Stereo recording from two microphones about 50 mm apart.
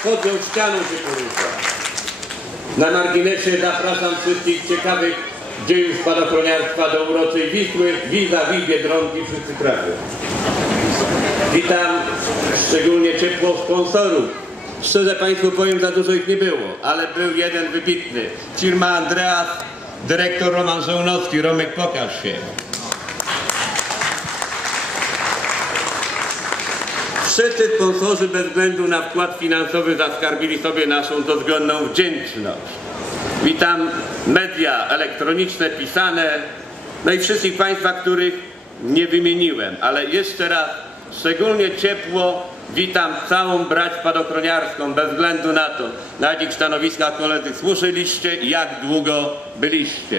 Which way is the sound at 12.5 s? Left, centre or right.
Right.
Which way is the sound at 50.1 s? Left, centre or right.
Right.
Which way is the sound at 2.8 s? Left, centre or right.
Right.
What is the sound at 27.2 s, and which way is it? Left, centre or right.
A man's voice, right.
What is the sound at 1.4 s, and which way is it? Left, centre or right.
Speech, centre.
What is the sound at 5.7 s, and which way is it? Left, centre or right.
A man's voice, right.